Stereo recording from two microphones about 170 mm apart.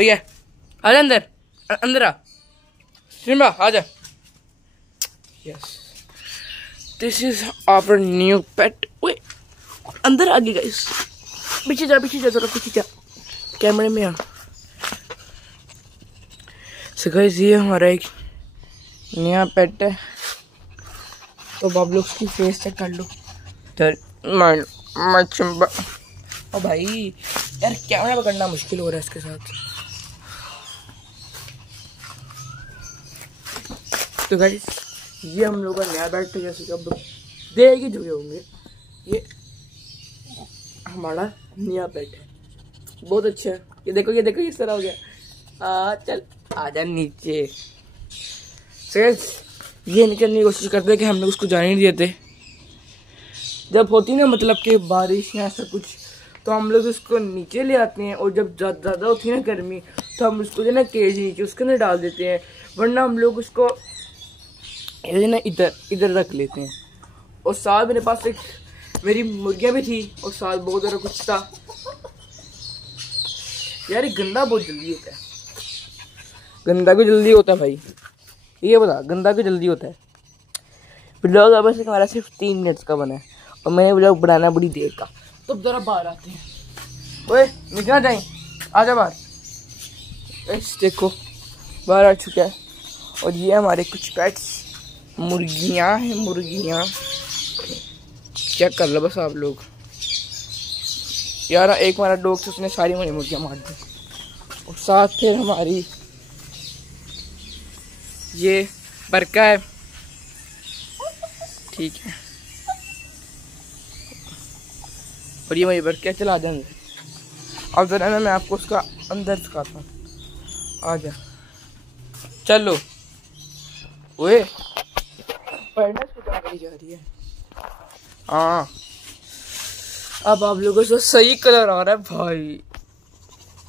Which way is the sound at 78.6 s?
15° left (ahead or behind).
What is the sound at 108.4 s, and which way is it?
Speech, 5° right (ahead or behind).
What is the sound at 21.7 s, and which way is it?
Speech, 30° right (ahead or behind).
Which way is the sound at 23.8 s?
30° right (ahead or behind).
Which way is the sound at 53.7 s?
30° right (ahead or behind).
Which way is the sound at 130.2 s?
20° right (ahead or behind).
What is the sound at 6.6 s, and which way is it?
Speech, 5° right (ahead or behind).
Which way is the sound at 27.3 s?
30° right (ahead or behind).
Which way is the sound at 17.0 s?
Centre (ahead or behind).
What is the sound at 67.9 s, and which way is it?
A man's voice, 15° right (ahead or behind).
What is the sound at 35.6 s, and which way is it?
Speech, 15° right (ahead or behind).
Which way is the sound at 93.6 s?
5° right (ahead or behind).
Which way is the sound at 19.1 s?
15° right (ahead or behind).